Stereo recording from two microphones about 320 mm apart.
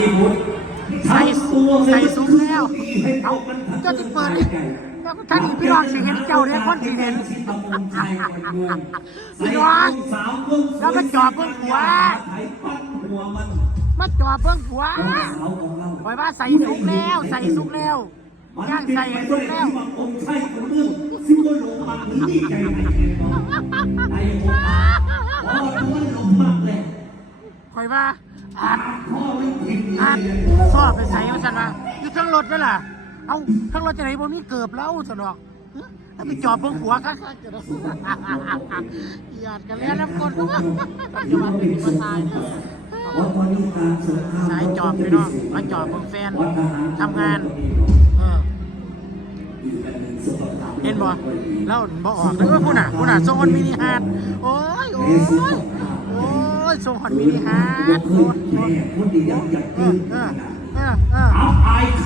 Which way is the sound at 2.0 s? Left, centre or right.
Centre.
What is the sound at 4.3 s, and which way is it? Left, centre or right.
Speech, centre.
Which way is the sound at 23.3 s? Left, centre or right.
Centre.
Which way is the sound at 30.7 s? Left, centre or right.
Centre.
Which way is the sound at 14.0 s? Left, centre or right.
Centre.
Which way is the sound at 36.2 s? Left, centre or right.
Centre.